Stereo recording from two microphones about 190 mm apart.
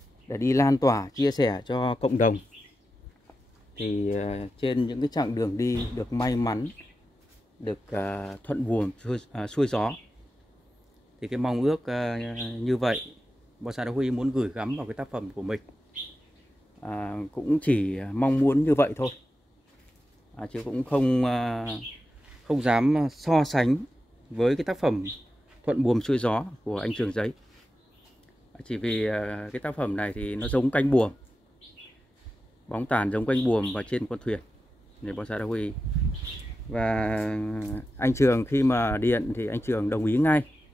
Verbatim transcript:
để đi lan tỏa, chia sẻ cho cộng đồng. Thì trên những cái chặng đường đi được may mắn, được uh, thuận buồm xuôi, uh, xuôi gió. Thì cái mong ước uh, như vậy Bonsai Đá Huy muốn gửi gắm vào cái tác phẩm của mình. uh, Cũng chỉ mong muốn như vậy thôi, uh, chứ cũng không uh, không dám so sánh với cái tác phẩm Thuận buồm xuôi gió của anh Trường Giấy. Chỉ vì uh, cái tác phẩm này thì nó giống cánh buồm, bóng tàn giống cánh buồm và trên con thuyền này Bonsai Đá Huy. Và anh Trường khi mà điện thì anh Trường đồng ý ngay.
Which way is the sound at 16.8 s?
5° left (ahead or behind).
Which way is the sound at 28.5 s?
5° left (ahead or behind).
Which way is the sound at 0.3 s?
15° left (ahead or behind).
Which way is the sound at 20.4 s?
5° left (ahead or behind).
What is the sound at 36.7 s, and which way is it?
Speech, 5° left (ahead or behind).